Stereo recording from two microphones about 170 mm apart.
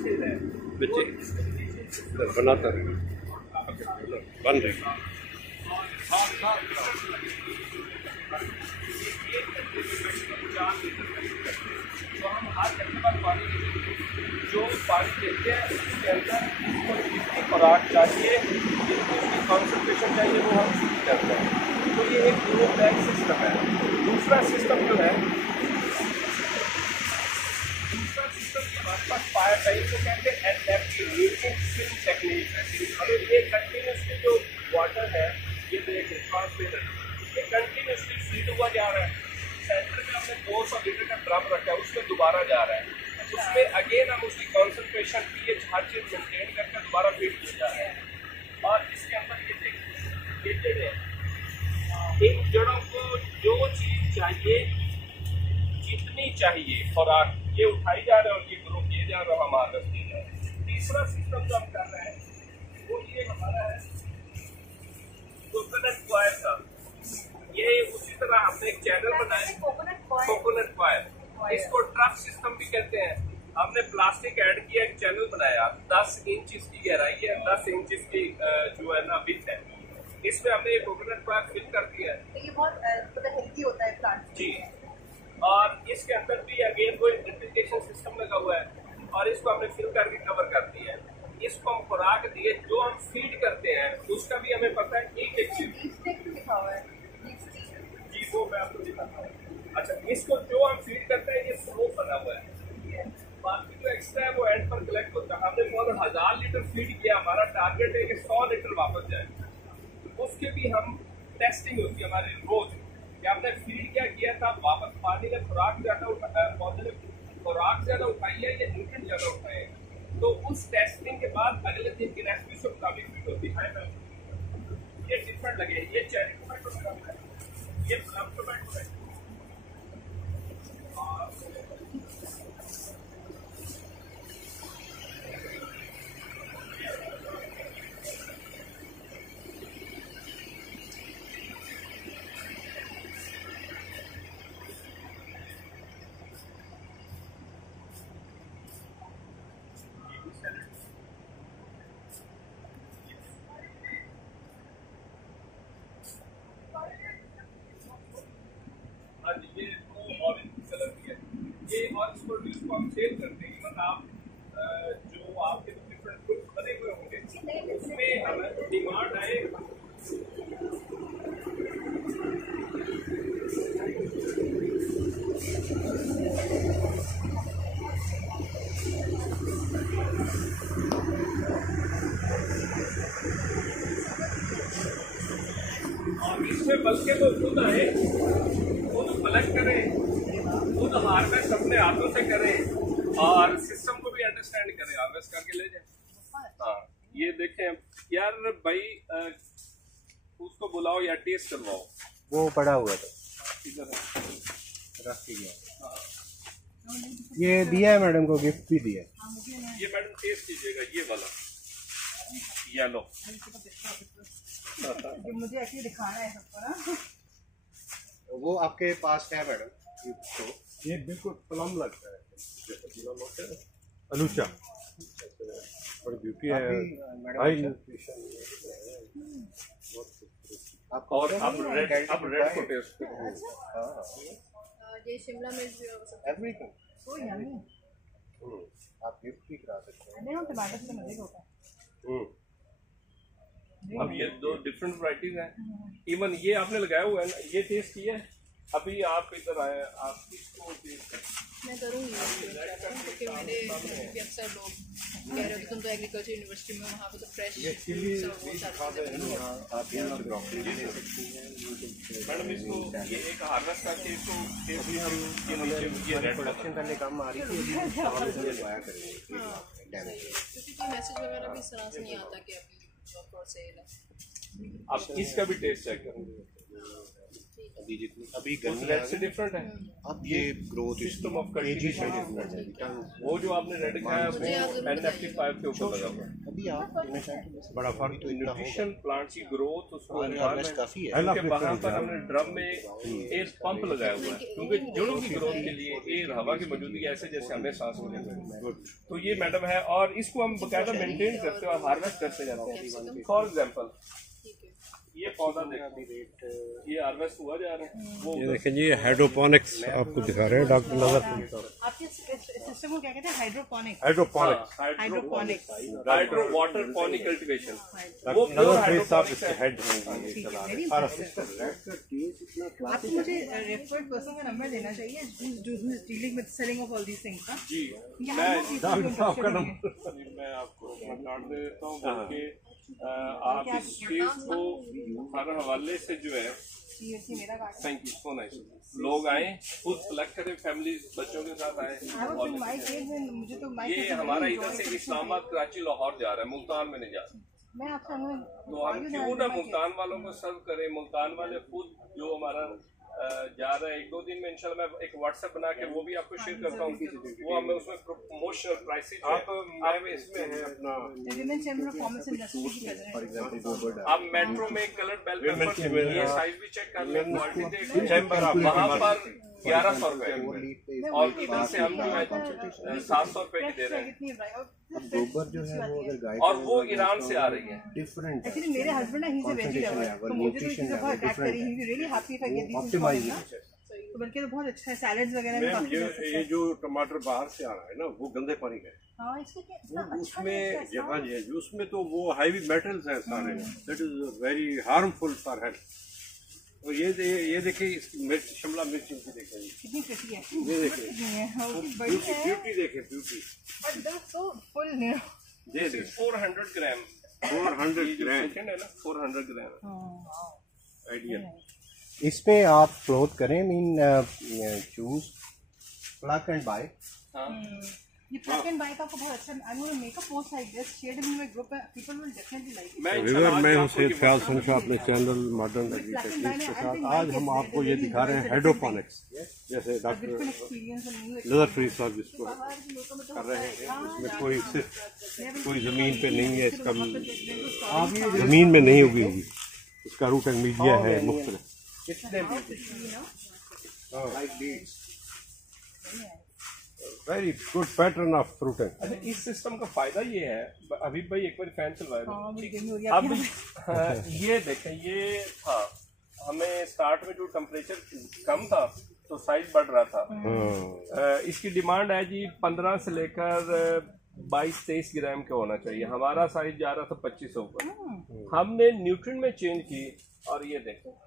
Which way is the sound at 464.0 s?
Centre (ahead or behind).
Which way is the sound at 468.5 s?
Centre (ahead or behind).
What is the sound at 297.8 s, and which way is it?
A man's voice, centre (ahead or behind).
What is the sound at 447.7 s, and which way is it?
Speech, 25° left (ahead or behind).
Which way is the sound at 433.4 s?
10° right (ahead or behind).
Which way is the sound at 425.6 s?
15° right (ahead or behind).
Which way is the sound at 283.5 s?
25° right (ahead or behind).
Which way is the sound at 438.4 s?
45° right (ahead or behind).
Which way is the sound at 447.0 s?
5° left (ahead or behind).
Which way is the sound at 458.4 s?
15° right (ahead or behind).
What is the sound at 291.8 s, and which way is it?
A man's voice, 5° right (ahead or behind).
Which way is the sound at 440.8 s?
30° right (ahead or behind).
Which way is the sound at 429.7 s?
30° right (ahead or behind).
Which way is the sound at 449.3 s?
15° left (ahead or behind).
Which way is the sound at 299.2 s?
Centre (ahead or behind).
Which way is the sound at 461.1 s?
Centre (ahead or behind).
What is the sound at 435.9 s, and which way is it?
Speech, 45° right (ahead or behind).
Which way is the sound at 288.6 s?
20° right (ahead or behind).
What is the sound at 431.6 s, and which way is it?
Speech, 40° right (ahead or behind).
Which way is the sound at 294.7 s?
20° right (ahead or behind).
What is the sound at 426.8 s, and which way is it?
A man's voice, 20° right (ahead or behind).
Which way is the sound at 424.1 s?
50° right (ahead or behind).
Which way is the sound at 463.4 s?
15° right (ahead or behind).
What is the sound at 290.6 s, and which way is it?
A man's voice, 70° right (ahead or behind).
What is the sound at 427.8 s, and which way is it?
A man's voice, 30° right (ahead or behind).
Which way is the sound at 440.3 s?
15° right (ahead or behind).